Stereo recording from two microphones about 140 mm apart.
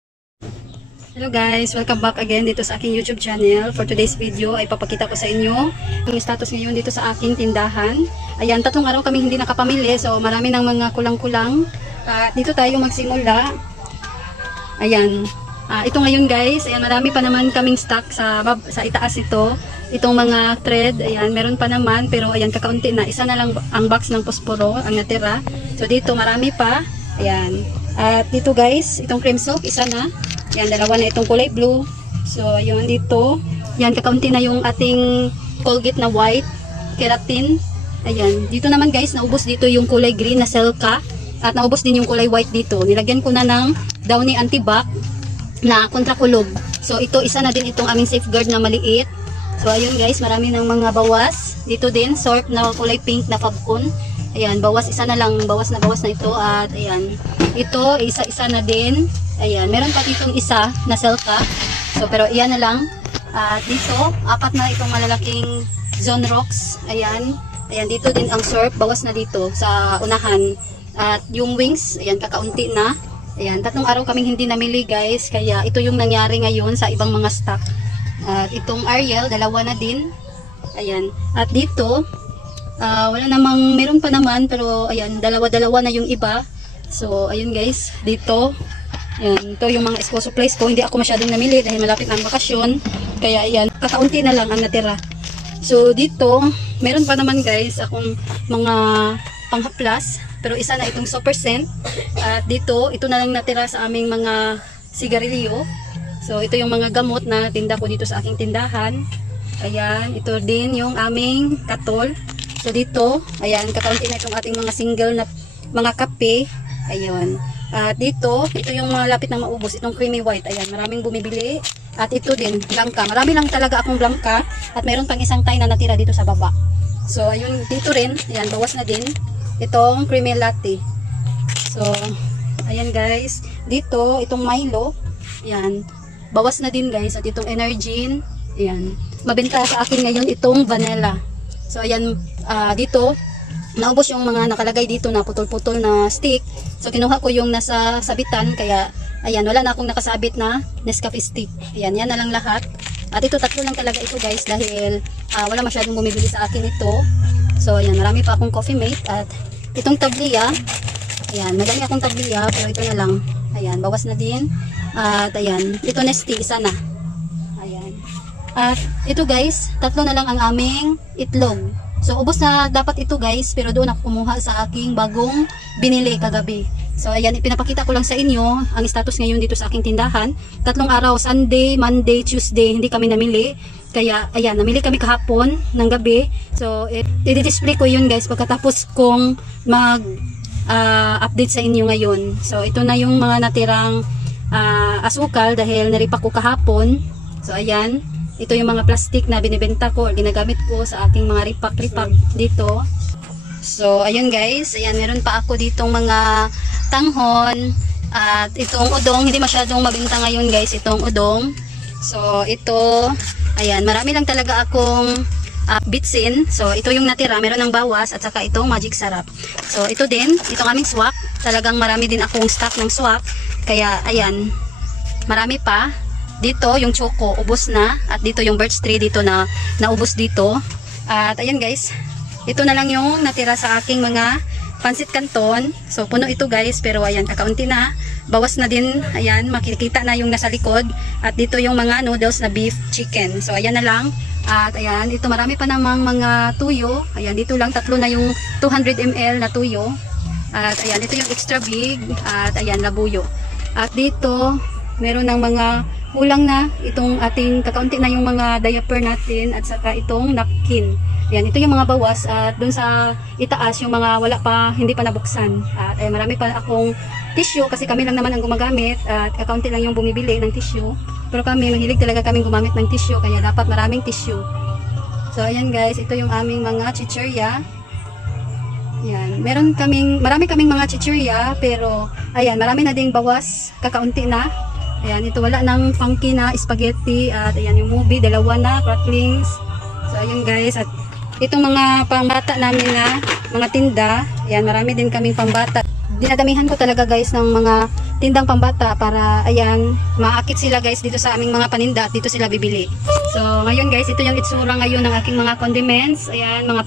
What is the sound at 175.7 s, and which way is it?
Speech, 5° right (ahead or behind).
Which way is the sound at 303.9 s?
5° left (ahead or behind).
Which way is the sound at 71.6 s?
Centre (ahead or behind).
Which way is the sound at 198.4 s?
Centre (ahead or behind).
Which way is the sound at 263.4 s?
5° left (ahead or behind).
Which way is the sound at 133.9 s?
5° right (ahead or behind).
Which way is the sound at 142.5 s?
Centre (ahead or behind).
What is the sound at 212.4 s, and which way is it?
Speech, centre (ahead or behind).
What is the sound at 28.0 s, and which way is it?
A woman's voice, 5° right (ahead or behind).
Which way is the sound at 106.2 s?
Centre (ahead or behind).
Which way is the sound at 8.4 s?
5° right (ahead or behind).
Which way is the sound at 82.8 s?
10° right (ahead or behind).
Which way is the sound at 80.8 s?
10° right (ahead or behind).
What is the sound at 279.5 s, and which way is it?
A woman's voice, 5° left (ahead or behind).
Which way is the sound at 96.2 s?
15° right (ahead or behind).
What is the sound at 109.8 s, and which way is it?
Speech, centre (ahead or behind).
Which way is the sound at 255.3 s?
5° left (ahead or behind).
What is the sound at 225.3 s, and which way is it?
Speech, centre (ahead or behind).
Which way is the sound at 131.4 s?
5° right (ahead or behind).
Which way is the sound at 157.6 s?
Centre (ahead or behind).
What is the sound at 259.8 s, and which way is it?
A woman's voice, 5° left (ahead or behind).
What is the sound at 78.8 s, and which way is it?
A woman's voice, 20° right (ahead or behind).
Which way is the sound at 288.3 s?
5° left (ahead or behind).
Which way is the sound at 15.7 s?
5° right (ahead or behind).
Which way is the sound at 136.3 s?
5° right (ahead or behind).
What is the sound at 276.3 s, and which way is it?
A woman's voice, 5° left (ahead or behind).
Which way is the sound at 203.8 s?
Centre (ahead or behind).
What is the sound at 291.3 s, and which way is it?
Speech, 5° right (ahead or behind).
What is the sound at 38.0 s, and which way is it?
A woman's voice, 5° right (ahead or behind).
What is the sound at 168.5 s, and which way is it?
Speech, 5° right (ahead or behind).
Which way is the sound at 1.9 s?
Centre (ahead or behind).